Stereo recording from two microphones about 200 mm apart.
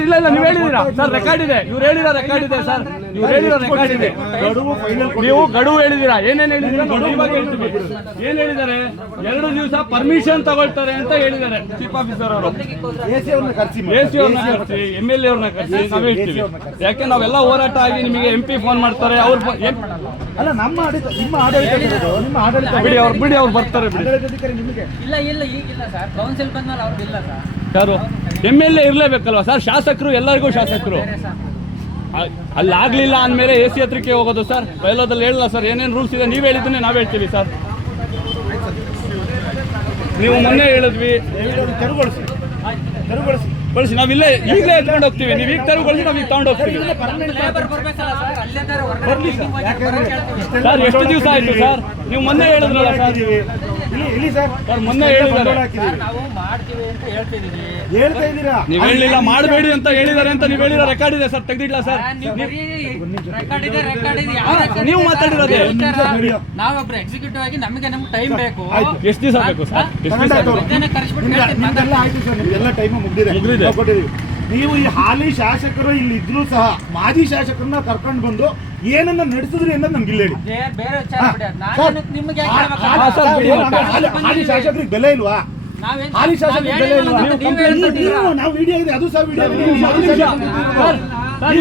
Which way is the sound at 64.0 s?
25° left (ahead or behind).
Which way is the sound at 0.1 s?
10° left (ahead or behind).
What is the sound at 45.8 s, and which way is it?
A man's voice, 40° left (ahead or behind).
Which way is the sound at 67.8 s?
30° left (ahead or behind).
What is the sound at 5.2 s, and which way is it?
A man's voice, 20° left (ahead or behind).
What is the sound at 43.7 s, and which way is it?
A man's voice, 40° left (ahead or behind).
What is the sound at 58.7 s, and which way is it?
A man's voice, 35° left (ahead or behind).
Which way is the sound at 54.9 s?
30° left (ahead or behind).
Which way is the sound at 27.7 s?
25° left (ahead or behind).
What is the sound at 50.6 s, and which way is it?
A man's voice, 35° left (ahead or behind).